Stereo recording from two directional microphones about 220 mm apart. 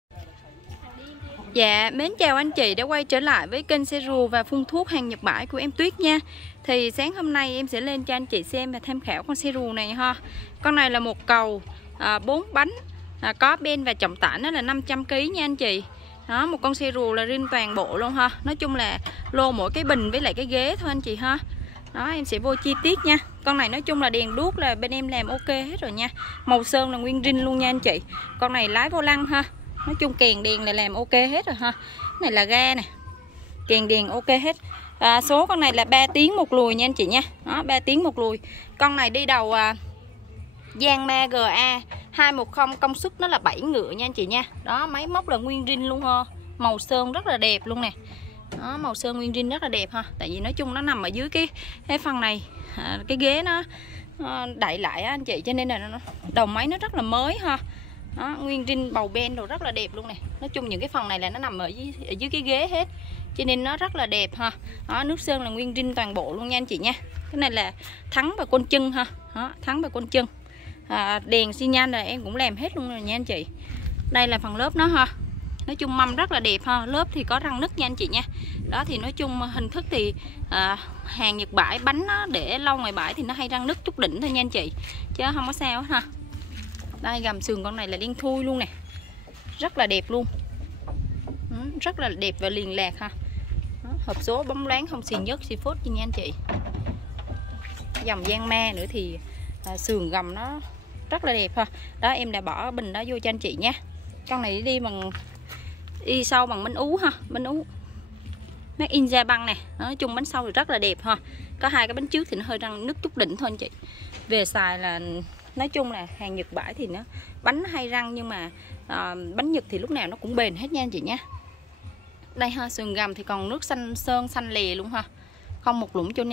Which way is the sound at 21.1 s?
5° right (ahead or behind).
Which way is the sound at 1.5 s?
5° right (ahead or behind).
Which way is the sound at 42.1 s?
10° left (ahead or behind).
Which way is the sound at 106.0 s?
10° right (ahead or behind).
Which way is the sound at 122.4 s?
Centre (ahead or behind).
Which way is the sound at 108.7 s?
10° right (ahead or behind).